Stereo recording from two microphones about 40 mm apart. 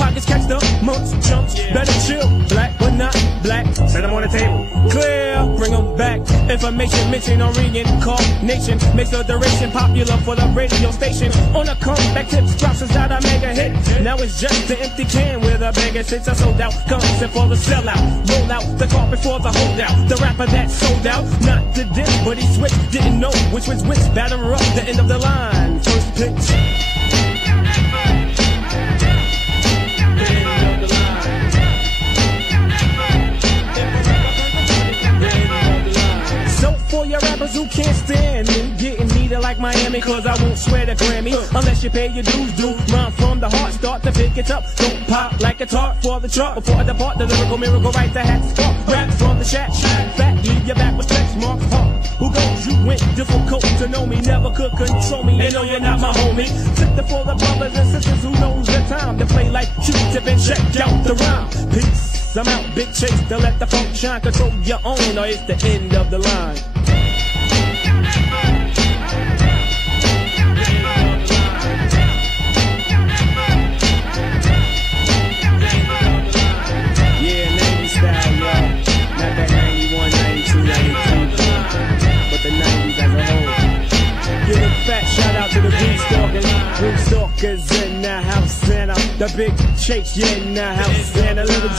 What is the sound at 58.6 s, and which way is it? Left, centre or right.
Music, left.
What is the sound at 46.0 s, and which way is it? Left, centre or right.
Music, centre.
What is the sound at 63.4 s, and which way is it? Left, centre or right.
Music, centre.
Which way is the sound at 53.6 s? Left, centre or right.
Left.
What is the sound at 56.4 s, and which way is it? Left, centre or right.
Music, centre.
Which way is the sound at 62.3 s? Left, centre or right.
Left.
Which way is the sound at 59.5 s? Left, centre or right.
Centre.